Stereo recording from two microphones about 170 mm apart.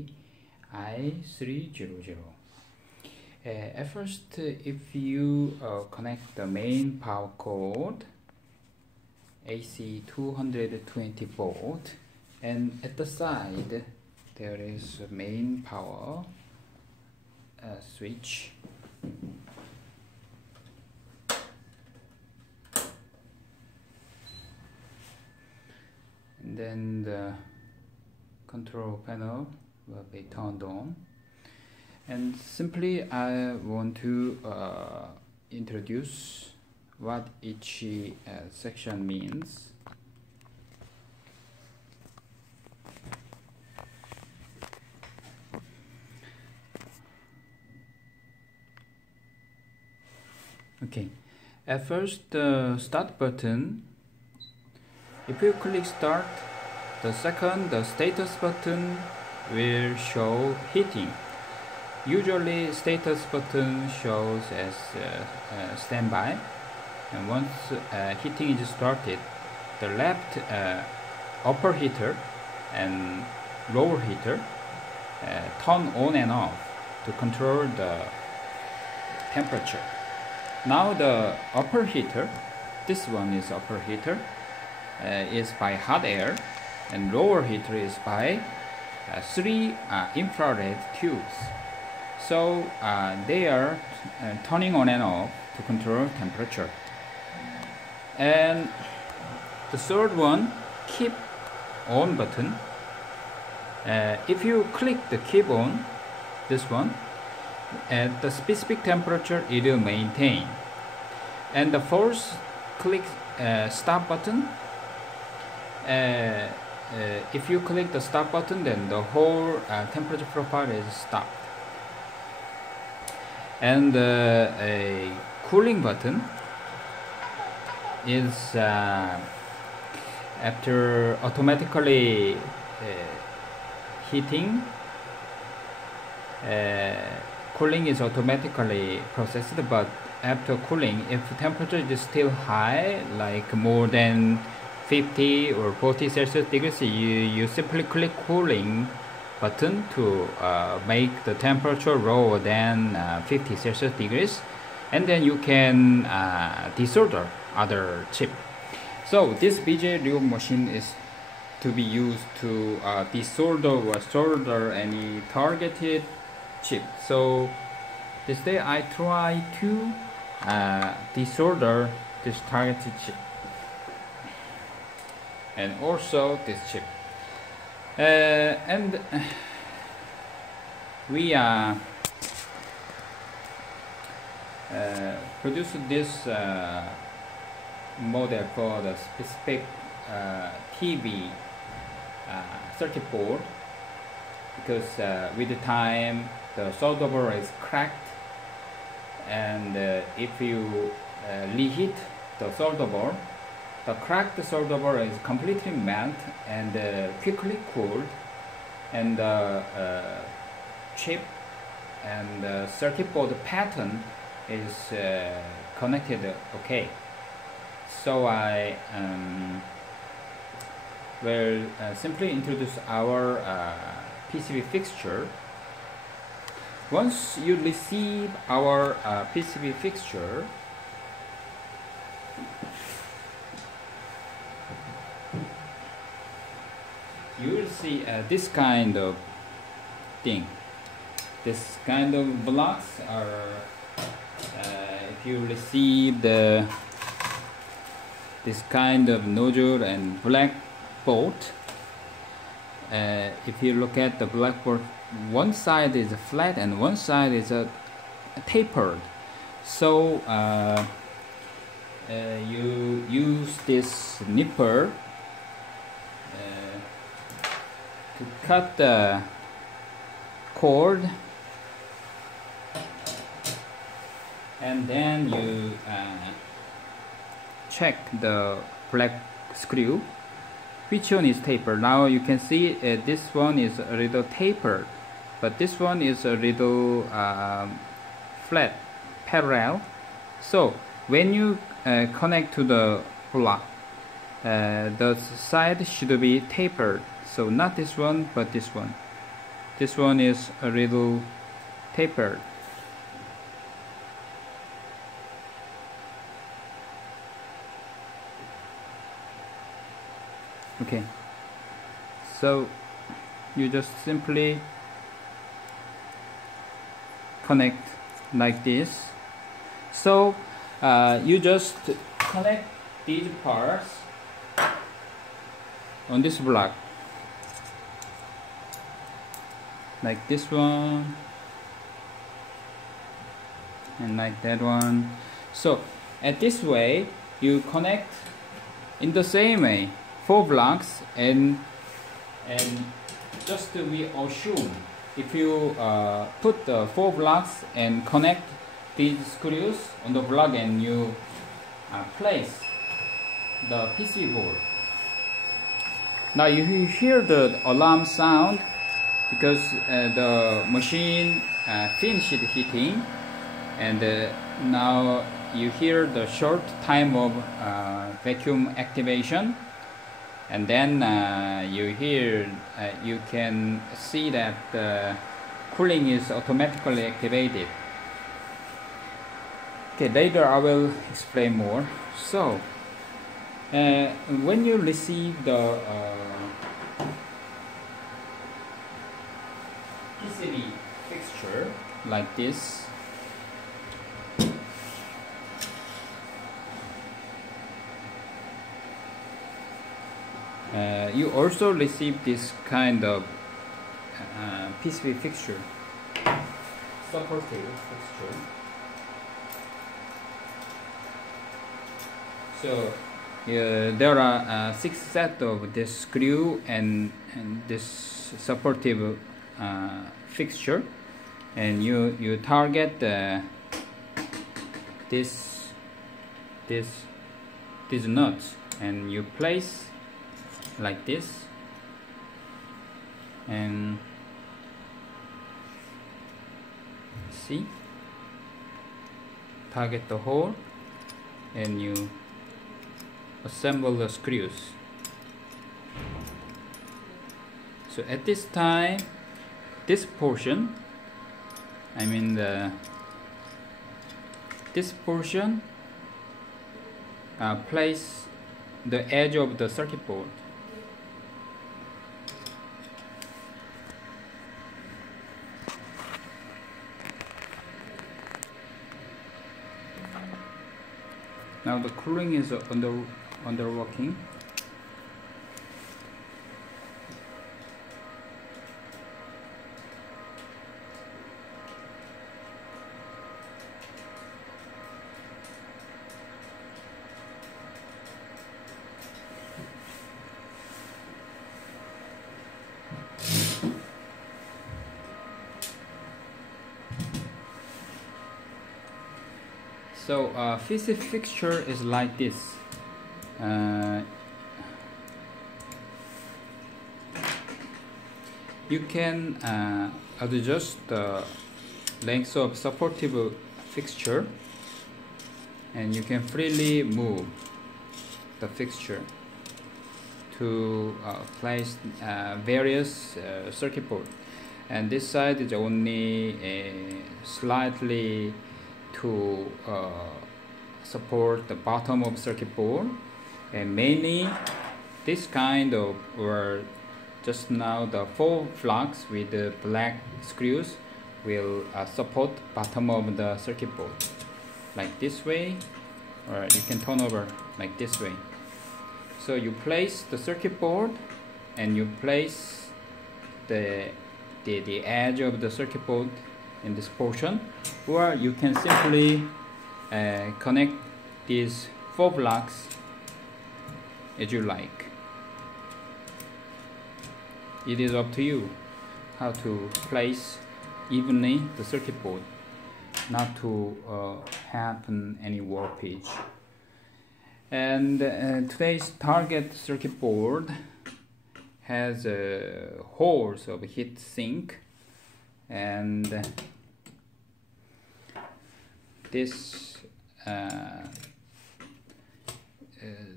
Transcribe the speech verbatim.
I three zero zero. Uh, at first, if you uh, connect the main power cord A C two hundred twenty volt, and at the side there is a main power uh, switch. And then the control panel will be turned on. And simply I want to uh, introduce what each uh, section means. Okay, at first the start button, if you click start, the second the status button will show heating. Usually status button shows as uh, uh, standby, and once uh, heating is started, the left uh, upper heater and lower heater uh, turn on and off to control the temperature. Now the upper heater, this one is upper heater, uh, is by hot air, and lower heater is by uh, three uh, infrared tubes. So uh, they are uh, turning on and off to control temperature. And the third one, keep on button. Uh, if you click the keep on, this one, at the specific temperature it will maintain. And the fourth, click uh, stop button. Uh, uh, if you click the stop button, then the whole uh, temperature profile is stopped. And uh, a cooling button is uh, after automatically uh, heating, uh, cooling is automatically processed, but after cooling, if temperature is still high, like more than fifty or forty Celsius degrees, you, you simply click cooling button to uh, make the temperature lower than uh, fifty Celsius degrees, and then you can uh, desolder other chip. So this B J Ryook machine is to be used to uh, desolder or solder any targeted chip. So this day I try to uh, desolder this targeted chip. and also this chip. Uh, and we are uh, producing this uh, model for the specific uh, T V uh, circuit board, because uh, with the time the solder is cracked, and uh, if you uh, reheat the solder board, the cracked solder board is completely melt and uh, quickly cooled, and the uh, uh, chip and the circuit board pattern is uh, connected okay. So I um, will uh, simply introduce our uh, P C B fixture. Once you receive our uh, P C B fixture, you will see uh, this kind of thing. This kind of blocks are, uh, if you receive the this kind of nodule and black bolt, uh, if you look at the black bolt, one side is flat and one side is uh, tapered. So uh, uh, you use this nipper uh, to cut the cord, and then you uh, check the black screw which one is tapered. Now you can see uh, this one is a little tapered, but this one is a little um, flat, parallel. So when you uh, connect to the block, uh, the side should be tapered. So not this one, but this one. This one is a little tapered. Okay, so you just simply connect like this. So uh, you just connect these parts on this block, like this one and like that one. So at this way you connect in the same way four blocks, and and just we assume if you uh, put the four blocks and connect these screws on the block and you uh, place the P C B board. Now you hear the alarm sound because uh, the machine uh, finished heating, and uh, now you hear the short time of uh, vacuum activation, and then uh, you hear uh, you can see that the cooling is automatically activated. Okay, later I will explain more. So uh, when you receive the uh, P C B fixture like this, Uh, you also receive this kind of uh, P C B fixture, supportive fixture. So uh, there are uh, six sets of this screw and, and this supportive uh, fixture, and you you target uh, this this these nuts, and you place like this, and see, target the hole, and you assemble the screws. So at this time, this portion, I mean the this portion uh, place the edge of the circuit board. Now the cooling is under under working. So uh, P C B fixture is like this. Uh, you can uh, adjust the length of supportive fixture, and you can freely move the fixture to uh, place uh, various uh, circuit board. And this side is only a slightly to uh, support the bottom of circuit board, and mainly this kind of, or just now the four flux with the black screws will uh, support bottom of the circuit board like this way, or you can turn over like this way. So you place the circuit board, and you place the the, the edge of the circuit board in this portion, or you can simply uh, connect these four blocks as you like. It is up to you how to place evenly the circuit board, not to uh, happen any warpage. And uh, today's target circuit board has uh, holes of heat sink, and this uh, uh,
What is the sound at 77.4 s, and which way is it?
Speech, 5° left (ahead or behind).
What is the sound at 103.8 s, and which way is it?
Speech, 5° left (ahead or behind).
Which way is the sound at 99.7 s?
Centre (ahead or behind).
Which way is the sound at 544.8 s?
Centre (ahead or behind).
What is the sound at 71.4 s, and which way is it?
Speech, centre (ahead or behind).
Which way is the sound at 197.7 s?
10° left (ahead or behind).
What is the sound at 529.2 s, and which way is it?
Speech, centre (ahead or behind).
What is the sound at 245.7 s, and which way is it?
Speech, 35° left (ahead or behind).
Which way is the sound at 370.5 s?
5° left (ahead or behind).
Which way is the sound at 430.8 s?
10° left (ahead or behind).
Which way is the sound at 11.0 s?
25° left (ahead or behind).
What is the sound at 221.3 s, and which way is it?
Speech, 5° left (ahead or behind).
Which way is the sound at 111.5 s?
Centre (ahead or behind).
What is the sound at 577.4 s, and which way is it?
Speech, 5° left (ahead or behind).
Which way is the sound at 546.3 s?
5° left (ahead or behind).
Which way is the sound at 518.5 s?
Centre (ahead or behind).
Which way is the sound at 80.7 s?
10° left (ahead or behind).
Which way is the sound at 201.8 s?
10° left (ahead or behind).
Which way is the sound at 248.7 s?
35° left (ahead or behind).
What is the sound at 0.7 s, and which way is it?
Speech, 5° right (ahead or behind).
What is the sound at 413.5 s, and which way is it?
Speech, 15° left (ahead or behind).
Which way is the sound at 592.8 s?
5° left (ahead or behind).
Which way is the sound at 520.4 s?
Centre (ahead or behind).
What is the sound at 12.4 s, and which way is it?
Speech, 35° left (ahead or behind).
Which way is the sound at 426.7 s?
10° left (ahead or behind).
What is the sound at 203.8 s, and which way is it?
Speech, 10° left (ahead or behind).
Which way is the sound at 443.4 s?
Centre (ahead or behind).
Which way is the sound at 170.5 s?
5° left (ahead or behind).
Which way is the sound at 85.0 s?
Centre (ahead or behind).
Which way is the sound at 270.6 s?
20° left (ahead or behind).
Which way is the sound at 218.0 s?
5° left (ahead or behind).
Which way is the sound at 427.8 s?
5° left (ahead or behind).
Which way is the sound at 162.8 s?
5° left (ahead or behind).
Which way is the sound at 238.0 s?
40° left (ahead or behind).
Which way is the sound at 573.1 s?
20° left (ahead or behind).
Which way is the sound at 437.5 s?
5° left (ahead or behind).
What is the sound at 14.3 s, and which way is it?
Speech, 10° left (ahead or behind).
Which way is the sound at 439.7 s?
Centre (ahead or behind).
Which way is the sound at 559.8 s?
Centre (ahead or behind).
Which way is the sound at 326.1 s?
30° left (ahead or behind).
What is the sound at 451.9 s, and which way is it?
Speech, 5° left (ahead or behind).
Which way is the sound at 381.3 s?
Centre (ahead or behind).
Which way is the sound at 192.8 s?
10° left (ahead or behind).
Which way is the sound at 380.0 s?
10° left (ahead or behind).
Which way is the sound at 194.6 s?
10° left (ahead or behind).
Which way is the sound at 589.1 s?
Centre (ahead or behind).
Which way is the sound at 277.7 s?
15° left (ahead or behind).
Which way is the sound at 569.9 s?
Centre (ahead or behind).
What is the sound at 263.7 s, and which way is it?
Speech, 25° left (ahead or behind).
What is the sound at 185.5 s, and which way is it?
Speech, 5° left (ahead or behind).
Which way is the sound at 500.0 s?
Centre (ahead or behind).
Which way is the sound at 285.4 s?
10° left (ahead or behind).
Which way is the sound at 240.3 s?
30° left (ahead or behind).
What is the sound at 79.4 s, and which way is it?
Speech, 5° left (ahead or behind).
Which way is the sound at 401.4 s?
10° left (ahead or behind).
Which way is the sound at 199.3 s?
10° left (ahead or behind).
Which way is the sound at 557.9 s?
15° left (ahead or behind).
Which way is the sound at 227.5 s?
10° left (ahead or behind).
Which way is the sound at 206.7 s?
10° left (ahead or behind).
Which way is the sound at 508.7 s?
Centre (ahead or behind).